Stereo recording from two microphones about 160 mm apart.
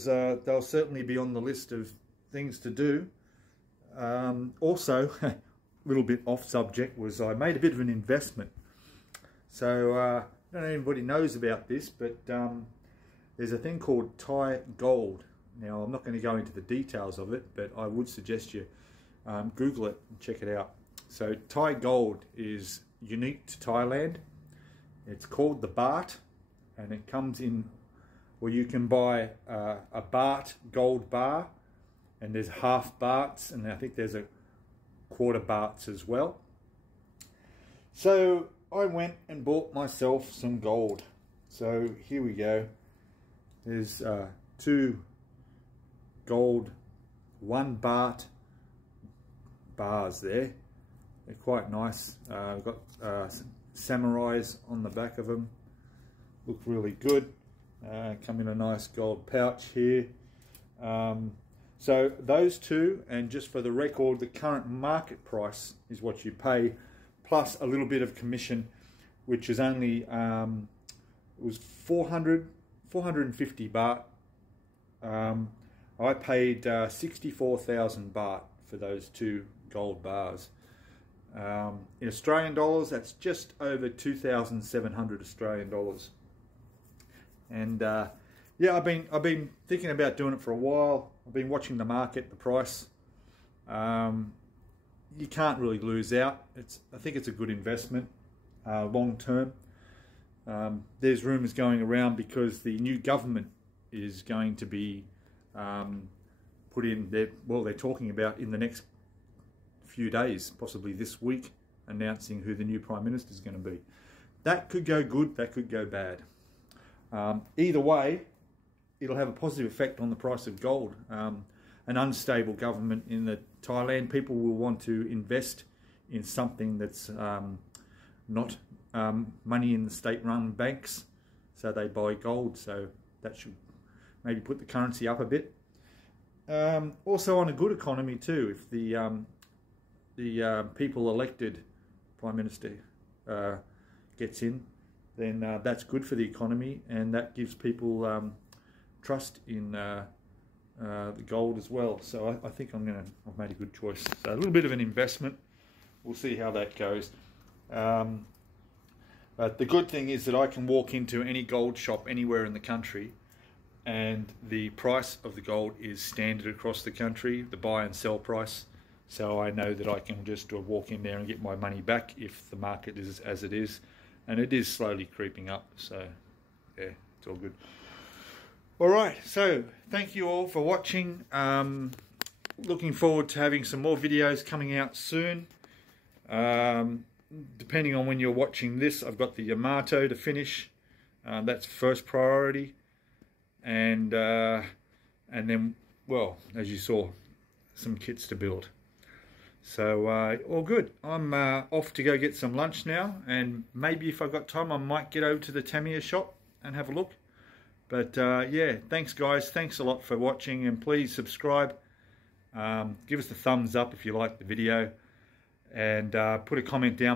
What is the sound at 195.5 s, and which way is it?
Speech, centre (ahead or behind).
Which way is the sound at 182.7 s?
5° right (ahead or behind).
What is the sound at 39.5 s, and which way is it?
Speech, 10° left (ahead or behind).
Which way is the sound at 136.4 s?
Centre (ahead or behind).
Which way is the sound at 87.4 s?
Centre (ahead or behind).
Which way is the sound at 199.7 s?
5° right (ahead or behind).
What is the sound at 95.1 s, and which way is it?
A man's voice, centre (ahead or behind).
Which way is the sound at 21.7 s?
5° left (ahead or behind).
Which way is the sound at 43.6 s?
15° left (ahead or behind).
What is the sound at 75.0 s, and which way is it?
Speech, 5° right (ahead or behind).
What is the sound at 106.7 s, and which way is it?
A man's voice, 10° right (ahead or behind).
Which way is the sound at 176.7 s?
Centre (ahead or behind).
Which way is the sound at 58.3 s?
20° left (ahead or behind).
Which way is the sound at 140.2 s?
5° left (ahead or behind).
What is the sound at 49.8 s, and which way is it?
Speech, 15° left (ahead or behind).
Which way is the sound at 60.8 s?
10° left (ahead or behind).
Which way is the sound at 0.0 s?
Centre (ahead or behind).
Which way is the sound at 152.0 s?
5° right (ahead or behind).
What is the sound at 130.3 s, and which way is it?
Speech, centre (ahead or behind).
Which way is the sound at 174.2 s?
Centre (ahead or behind).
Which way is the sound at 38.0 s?
Centre (ahead or behind).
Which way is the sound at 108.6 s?
Centre (ahead or behind).